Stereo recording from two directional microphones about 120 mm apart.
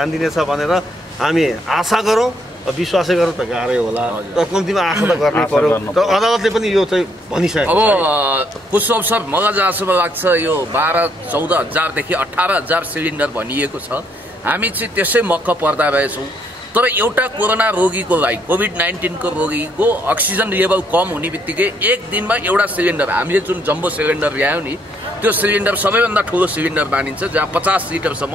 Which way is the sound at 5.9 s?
Centre (ahead or behind).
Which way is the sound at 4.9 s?
15° right (ahead or behind).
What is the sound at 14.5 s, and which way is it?
A man's voice, 15° right (ahead or behind).